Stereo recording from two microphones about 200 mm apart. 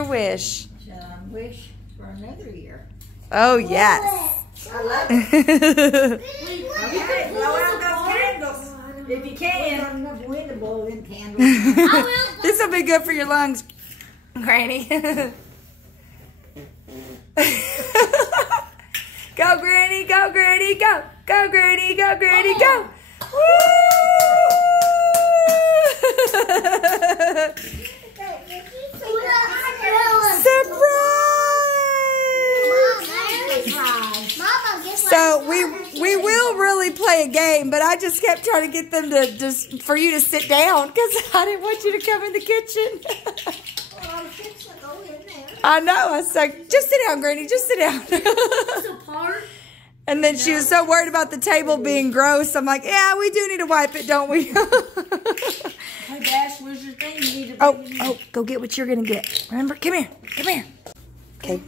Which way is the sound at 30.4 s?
5° right (ahead or behind).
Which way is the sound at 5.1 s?
Centre (ahead or behind).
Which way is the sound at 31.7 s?
40° right (ahead or behind).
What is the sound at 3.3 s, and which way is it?
A woman's voice, 5° right (ahead or behind).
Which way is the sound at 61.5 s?
Centre (ahead or behind).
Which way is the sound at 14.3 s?
10° left (ahead or behind).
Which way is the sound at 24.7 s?
10° left (ahead or behind).